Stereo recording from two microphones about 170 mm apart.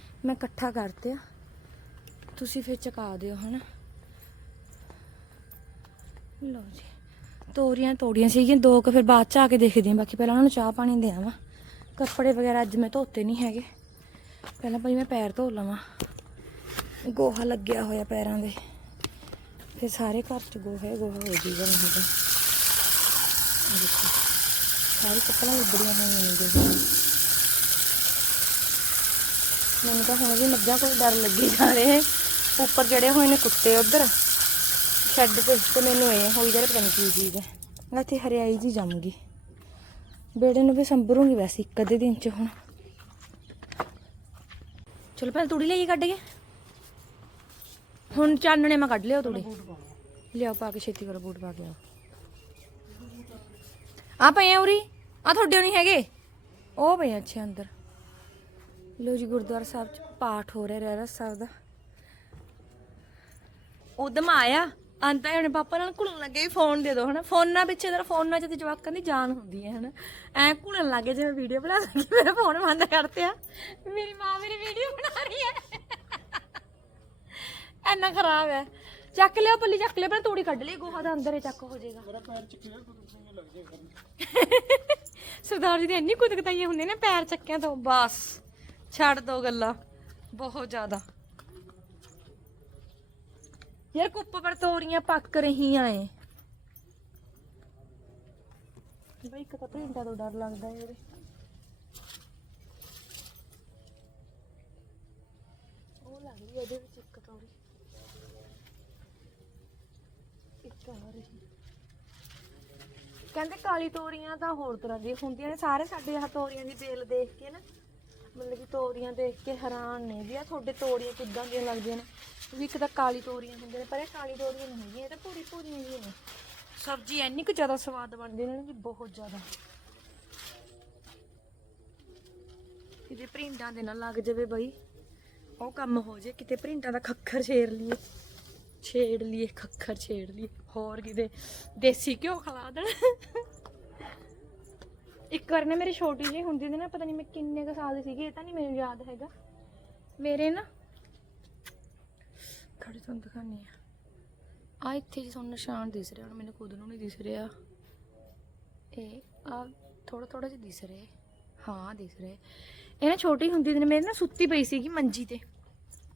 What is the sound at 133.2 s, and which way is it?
Speech, 5° right (ahead or behind).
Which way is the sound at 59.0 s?
20° right (ahead or behind).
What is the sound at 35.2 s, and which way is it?
Speech, 15° right (ahead or behind).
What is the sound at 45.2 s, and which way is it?
Speech, 5° left (ahead or behind).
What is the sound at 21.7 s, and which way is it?
Speech, 10° right (ahead or behind).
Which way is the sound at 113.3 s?
5° right (ahead or behind).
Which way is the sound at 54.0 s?
10° right (ahead or behind).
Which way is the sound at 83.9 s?
5° left (ahead or behind).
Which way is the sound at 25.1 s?
15° right (ahead or behind).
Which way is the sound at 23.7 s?
5° right (ahead or behind).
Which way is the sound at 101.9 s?
30° left (ahead or behind).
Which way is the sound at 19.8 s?
20° right (ahead or behind).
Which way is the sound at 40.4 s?
25° right (ahead or behind).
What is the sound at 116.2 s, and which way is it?
Speech, 10° left (ahead or behind).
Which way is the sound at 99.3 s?
5° right (ahead or behind).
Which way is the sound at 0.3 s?
15° left (ahead or behind).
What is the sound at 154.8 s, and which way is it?
A woman's voice, centre (ahead or behind).